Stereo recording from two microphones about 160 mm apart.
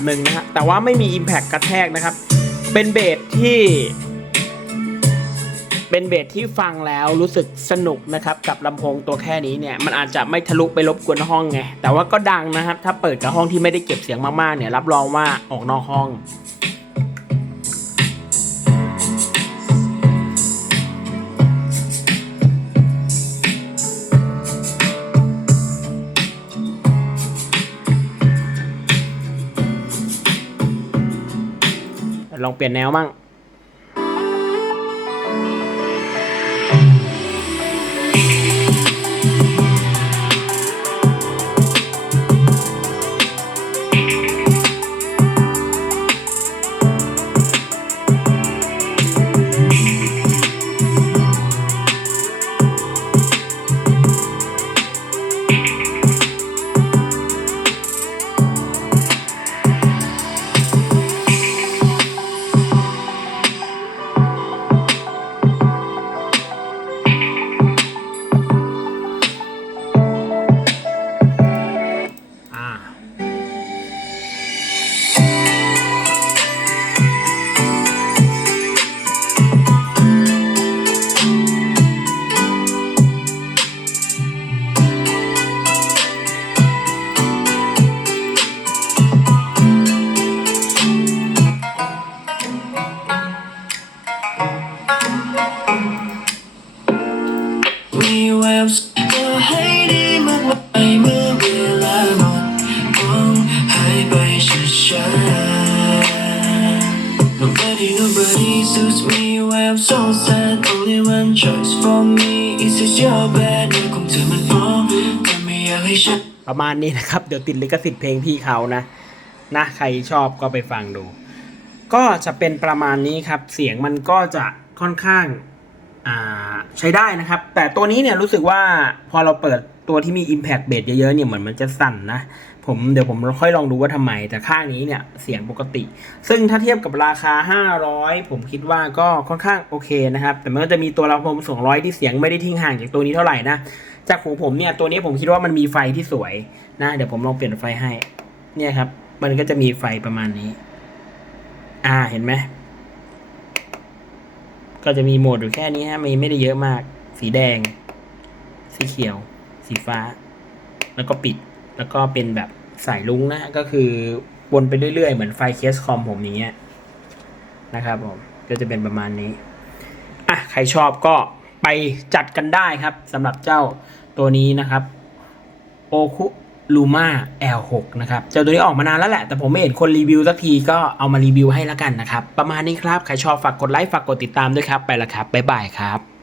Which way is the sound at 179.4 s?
15° left (ahead or behind).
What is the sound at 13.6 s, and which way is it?
Speech, centre (ahead or behind).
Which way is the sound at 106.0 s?
40° right (ahead or behind).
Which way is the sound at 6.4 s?
25° right (ahead or behind).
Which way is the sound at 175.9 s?
15° left (ahead or behind).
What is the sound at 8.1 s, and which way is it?
Speech, 20° left (ahead or behind).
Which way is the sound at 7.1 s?
35° right (ahead or behind).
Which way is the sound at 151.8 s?
15° left (ahead or behind).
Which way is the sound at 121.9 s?
Centre (ahead or behind).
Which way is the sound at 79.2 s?
5° left (ahead or behind).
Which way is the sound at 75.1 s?
5° left (ahead or behind).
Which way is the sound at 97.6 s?
Centre (ahead or behind).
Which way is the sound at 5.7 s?
15° right (ahead or behind).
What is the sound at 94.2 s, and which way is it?
Music, centre (ahead or behind).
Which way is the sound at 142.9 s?
5° left (ahead or behind).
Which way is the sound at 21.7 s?
45° left (ahead or behind).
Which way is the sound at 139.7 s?
15° left (ahead or behind).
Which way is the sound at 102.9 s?
40° right (ahead or behind).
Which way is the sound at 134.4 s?
20° left (ahead or behind).